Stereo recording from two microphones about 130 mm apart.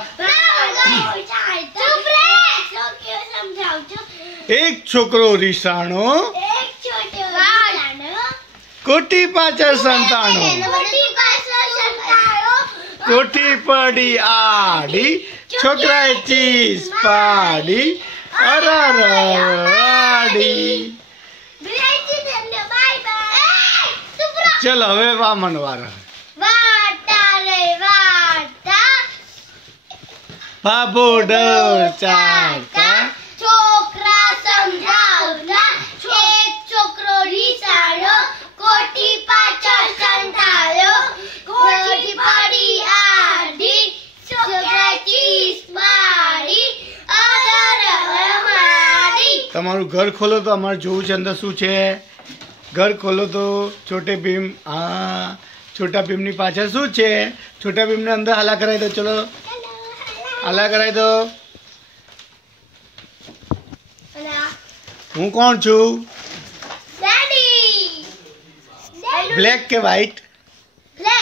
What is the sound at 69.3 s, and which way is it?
Speech, 10° left (ahead or behind).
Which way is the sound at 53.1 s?
15° left (ahead or behind).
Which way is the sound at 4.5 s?
5° left (ahead or behind).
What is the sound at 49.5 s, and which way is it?
Speech, 5° left (ahead or behind).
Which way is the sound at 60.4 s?
15° left (ahead or behind).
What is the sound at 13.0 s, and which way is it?
Speech, 15° left (ahead or behind).